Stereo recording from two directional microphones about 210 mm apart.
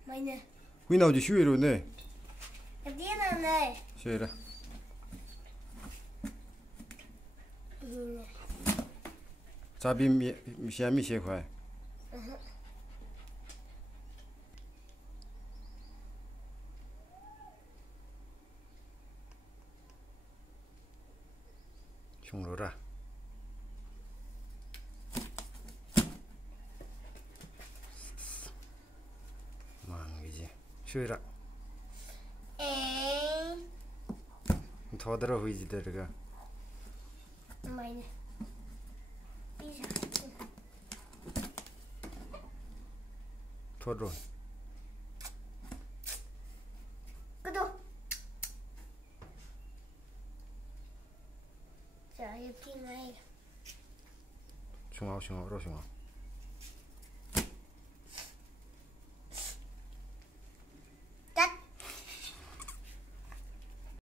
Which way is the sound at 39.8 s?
5° left (ahead or behind).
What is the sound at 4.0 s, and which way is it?
Speech, centre (ahead or behind).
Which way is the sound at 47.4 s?
5° right (ahead or behind).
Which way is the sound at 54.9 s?
5° left (ahead or behind).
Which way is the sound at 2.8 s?
10° right (ahead or behind).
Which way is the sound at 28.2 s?
5° left (ahead or behind).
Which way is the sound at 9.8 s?
Centre (ahead or behind).